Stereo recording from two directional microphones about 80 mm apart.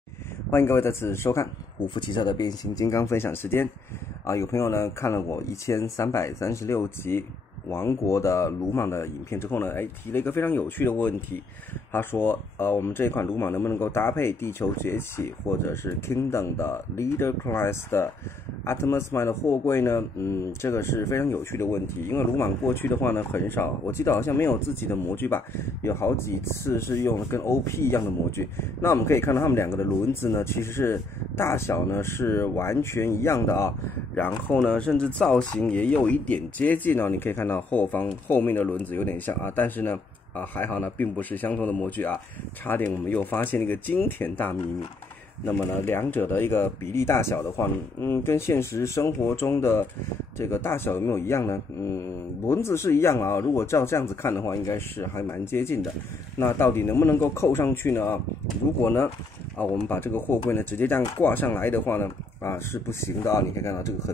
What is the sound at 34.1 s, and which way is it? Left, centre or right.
Speech, left.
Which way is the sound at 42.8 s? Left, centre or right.
Left.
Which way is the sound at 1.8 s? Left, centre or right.
Left.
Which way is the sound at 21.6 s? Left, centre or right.
Left.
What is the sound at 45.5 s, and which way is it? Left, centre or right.
Speech, left.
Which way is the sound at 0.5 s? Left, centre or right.
Left.